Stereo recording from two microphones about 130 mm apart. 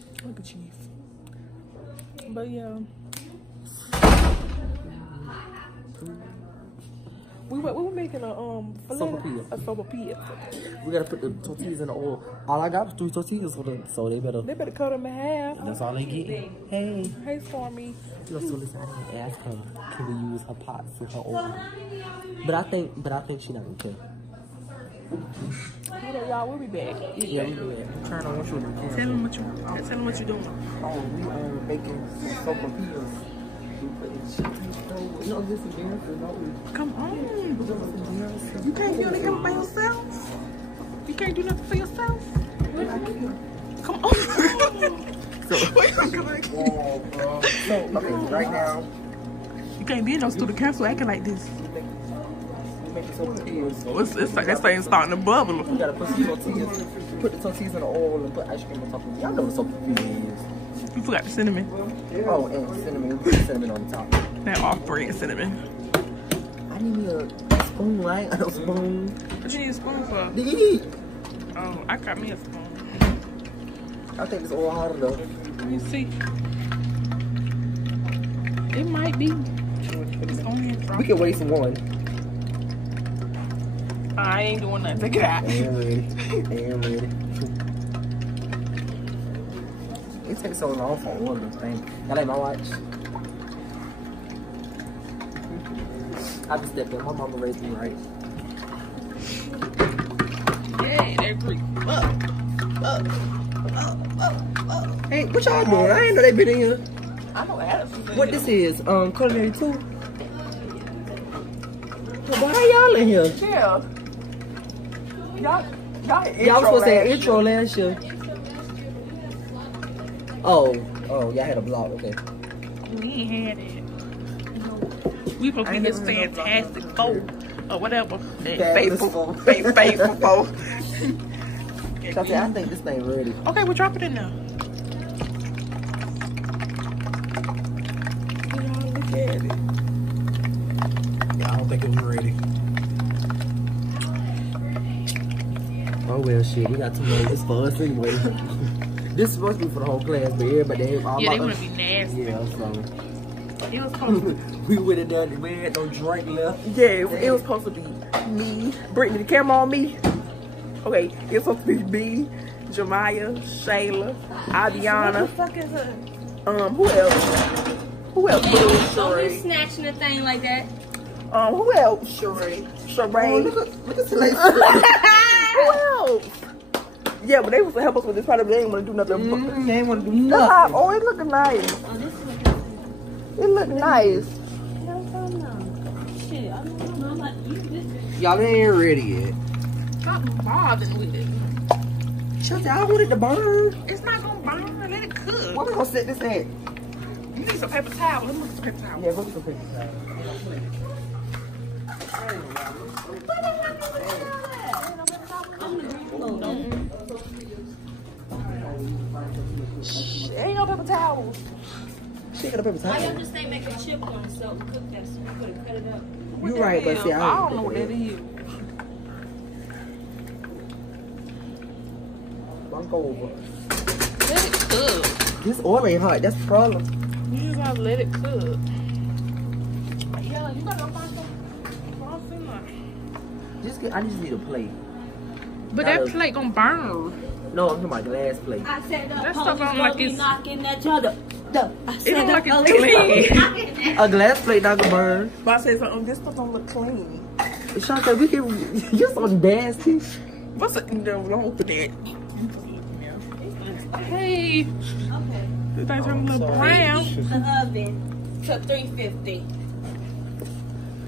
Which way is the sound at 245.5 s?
15° right (ahead or behind).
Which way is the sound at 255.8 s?
10° left (ahead or behind).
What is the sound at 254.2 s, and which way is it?
Speech, centre (ahead or behind).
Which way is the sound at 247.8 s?
15° left (ahead or behind).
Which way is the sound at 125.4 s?
5° left (ahead or behind).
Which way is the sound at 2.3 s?
Centre (ahead or behind).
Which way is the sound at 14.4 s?
20° left (ahead or behind).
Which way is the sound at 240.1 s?
45° left (ahead or behind).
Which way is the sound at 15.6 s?
65° right (ahead or behind).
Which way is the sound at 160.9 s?
15° left (ahead or behind).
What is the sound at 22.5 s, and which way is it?
Speech, 50° right (ahead or behind).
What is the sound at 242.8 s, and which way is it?
Speech, 10° left (ahead or behind).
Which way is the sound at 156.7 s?
20° left (ahead or behind).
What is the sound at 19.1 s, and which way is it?
Speech, 45° right (ahead or behind).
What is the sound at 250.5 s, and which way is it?
Speech, 15° left (ahead or behind).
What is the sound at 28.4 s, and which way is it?
A child's voice, 10° left (ahead or behind).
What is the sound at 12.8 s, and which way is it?
Speech, 55° right (ahead or behind).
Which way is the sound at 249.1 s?
5° right (ahead or behind).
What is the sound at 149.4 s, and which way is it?
Speech, 5° right (ahead or behind).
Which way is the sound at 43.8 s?
10° left (ahead or behind).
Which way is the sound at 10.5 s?
30° right (ahead or behind).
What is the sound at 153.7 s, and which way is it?
Speech, 20° left (ahead or behind).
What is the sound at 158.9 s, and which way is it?
Speech, 15° left (ahead or behind).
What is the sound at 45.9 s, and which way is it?
A child's voice, 25° left (ahead or behind).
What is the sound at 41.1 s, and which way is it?
Speech, 10° left (ahead or behind).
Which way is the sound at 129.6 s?
15° left (ahead or behind).